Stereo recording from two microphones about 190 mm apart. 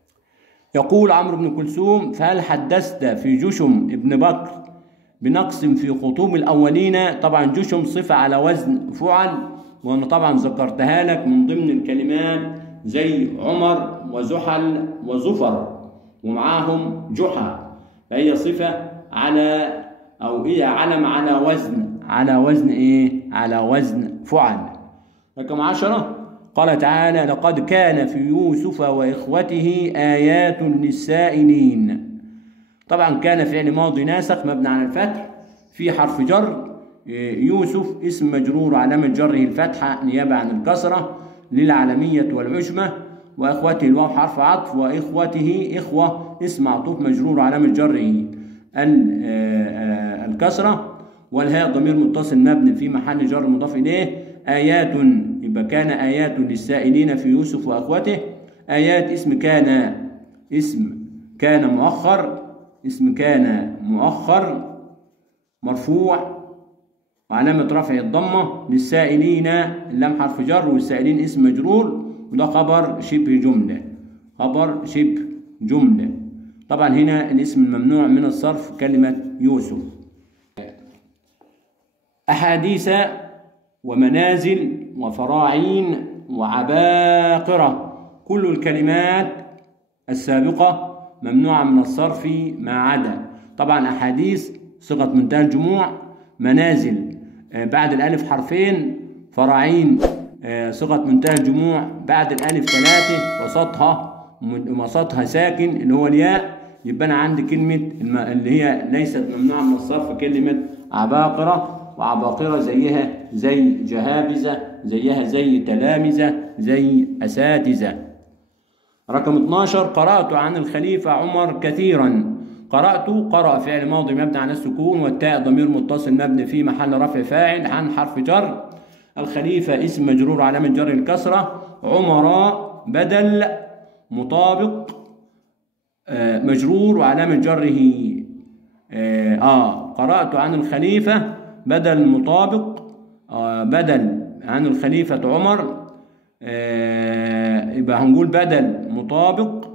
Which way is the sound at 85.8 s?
25° right (ahead or behind).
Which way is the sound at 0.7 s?
55° right (ahead or behind).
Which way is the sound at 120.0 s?
60° right (ahead or behind).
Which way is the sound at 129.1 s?
45° right (ahead or behind).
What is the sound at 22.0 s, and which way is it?
A man's voice, 60° right (ahead or behind).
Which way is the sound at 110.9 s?
20° right (ahead or behind).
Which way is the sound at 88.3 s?
55° right (ahead or behind).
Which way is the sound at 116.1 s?
55° right (ahead or behind).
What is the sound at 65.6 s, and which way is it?
Speech, 65° right (ahead or behind).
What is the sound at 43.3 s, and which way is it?
A man's voice, 65° right (ahead or behind).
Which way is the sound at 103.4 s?
60° right (ahead or behind).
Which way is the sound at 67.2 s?
65° right (ahead or behind).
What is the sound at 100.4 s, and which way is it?
A man's voice, 60° right (ahead or behind).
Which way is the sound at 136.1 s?
65° right (ahead or behind).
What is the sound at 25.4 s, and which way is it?
Speech, 30° right (ahead or behind).